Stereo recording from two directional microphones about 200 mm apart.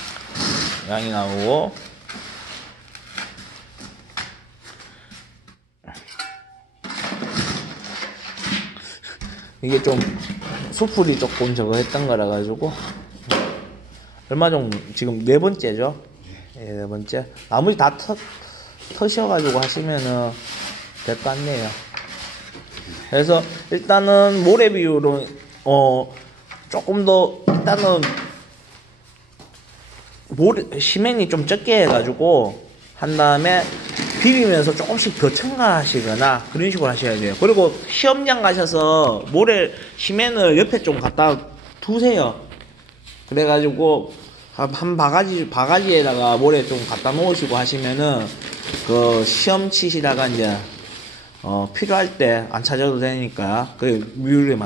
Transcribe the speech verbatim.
양이 나오고 이게 좀 수풀이 조금 저거 했던 거라 가지고 얼마 정도 지금 네 번째죠. 예, 네 번째. 나머지 다 터, 터셔가지고 하시면은 될 것 같네요. 그래서 일단은 모래 비율은 어 조금 더 일단은 모래 시멘이 좀 적게 해가지고 한 다음에 비비면서 조금씩 더 첨가하시거나 그런 식으로 하셔야 돼요. 그리고 시험장 가셔서 모래 시멘을 옆에 좀 갖다 두세요. 그래가지고 한, 한 바가지 바가지에다가 모래 좀 갖다 놓으시고 하시면은 그 시험 치시다가 이제 어 필요할 때 안 찾아도 되니까 그 비율에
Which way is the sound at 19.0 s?
15° left (ahead or behind).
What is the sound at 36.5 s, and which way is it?
A man's voice, 10° left (ahead or behind).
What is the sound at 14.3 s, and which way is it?
Speech, 15° left (ahead or behind).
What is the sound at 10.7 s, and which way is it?
Speech, 20° left (ahead or behind).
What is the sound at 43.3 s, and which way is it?
A man's voice, 15° left (ahead or behind).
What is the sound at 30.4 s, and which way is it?
Speech, 10° left (ahead or behind).